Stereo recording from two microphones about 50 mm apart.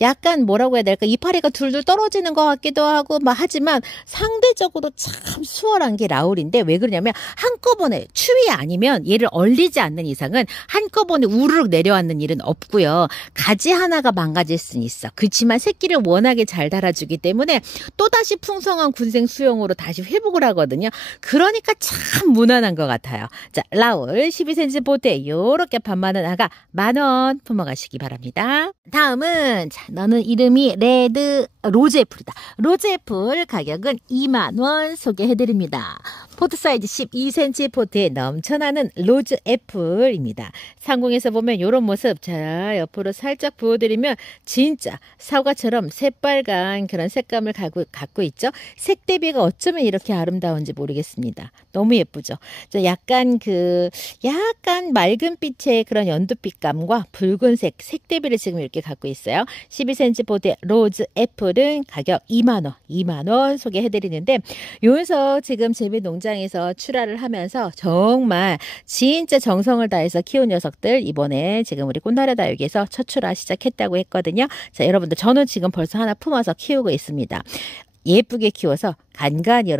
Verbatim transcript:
약간 뭐라고 해야 될까? 이파리가 둘둘 떨어지는 것 같기도 하고 막 하지만 상대적으로 참 수월한 게 라울인데 왜 그러냐면 한꺼번에 추위 아니면 얘를 얼리지 않는 이상은 한꺼번에 우르륵 내려앉는 일은 없고요. 가지 하나가 망가질 수는 있어. 그렇지만 새끼를 워낙에 잘 달아주기 때문에 또다시 풍성한 군생 수용으로 다시 회복을 하거든요. 그러니까 참 무난한 것 같아요. 자, 라울 십이 센티미터 보태 요렇게 반만원 아가 만원 품어가시기 바랍니다. 다음은 자, 너는 이름이 레드 로즈애플이다. 로즈애플 가격은 이만원 소개해드립니다. 포트 사이즈 십이 센티미터 포트에 넘쳐나는 로즈애플입니다. 상공에서 보면 이런 모습 자 옆으로 살짝 보여드리면 진짜 사과처럼 새빨간 그런 색감을 갖고, 갖고 있죠. 색 대비가 어쩌면 이렇게 아름다운지 모르겠습니다. 너무 예쁘죠. 자, 약간 그 약간 맑은 빛의 그런 연두빛감과 붉은색 색 대비를 지금 이렇게 갖고 있어요. 십이 센티미터 포트의 로즈애플은 가격 이만원 이만원 소개해드리는데 요에서 지금 재배농장에서 출하를 하면서 정말 진짜 정성을 다해서 키운 녀석들 이번에 지금 우리 꽃나라 다육에서 첫 출하 시작했다고 했거든요. 자, 여러분들 저는 지금 벌써 하나 품어서 키우고 있습니다. 예쁘게 키워서 간간히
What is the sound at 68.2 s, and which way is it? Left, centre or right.
Speech, centre.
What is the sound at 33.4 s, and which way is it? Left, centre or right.
Speech, left.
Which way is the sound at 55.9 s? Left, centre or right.
Left.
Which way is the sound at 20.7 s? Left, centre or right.
Right.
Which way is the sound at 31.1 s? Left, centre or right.
Right.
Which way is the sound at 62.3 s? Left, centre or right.
Left.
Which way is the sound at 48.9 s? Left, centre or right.
Left.